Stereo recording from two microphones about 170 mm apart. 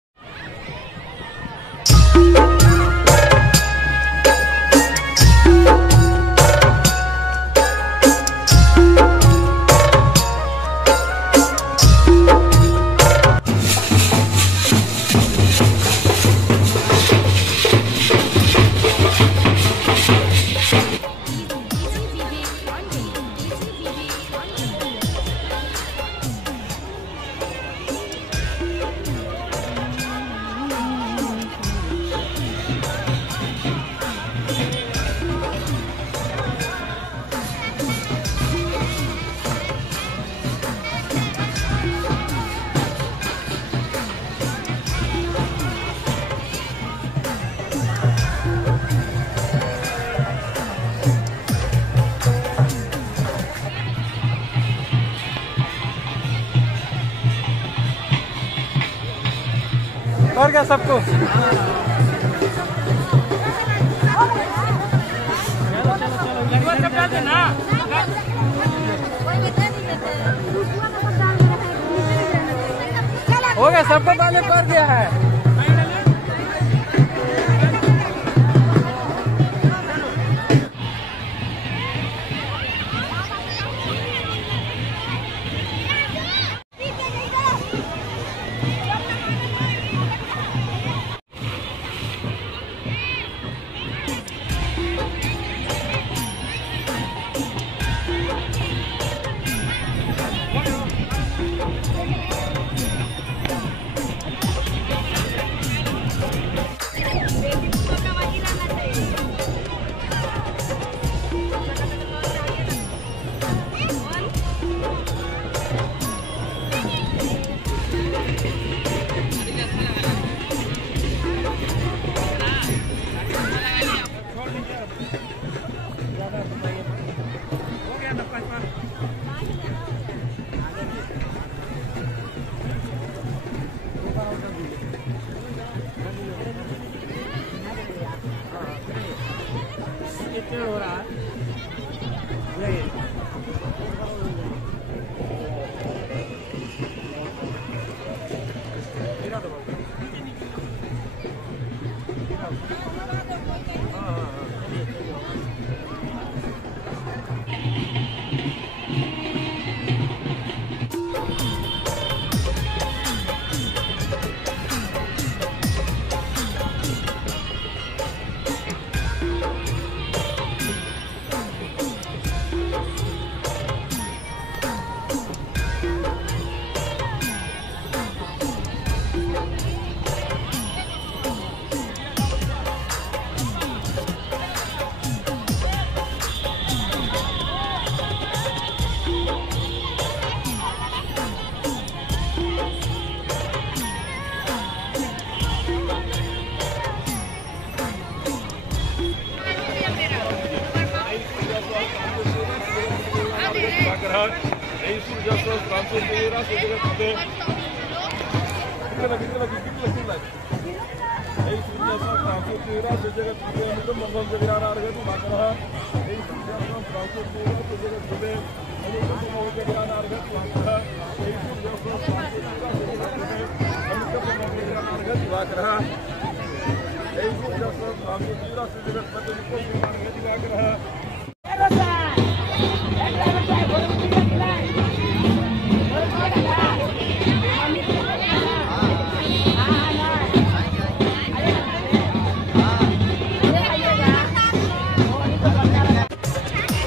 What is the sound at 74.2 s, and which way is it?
Speech, 25° right (ahead or behind).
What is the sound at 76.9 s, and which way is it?
Music, 70° left (ahead or behind).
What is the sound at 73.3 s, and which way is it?
Music, 10° left (ahead or behind).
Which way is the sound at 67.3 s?
5° left (ahead or behind).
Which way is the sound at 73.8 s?
10° right (ahead or behind).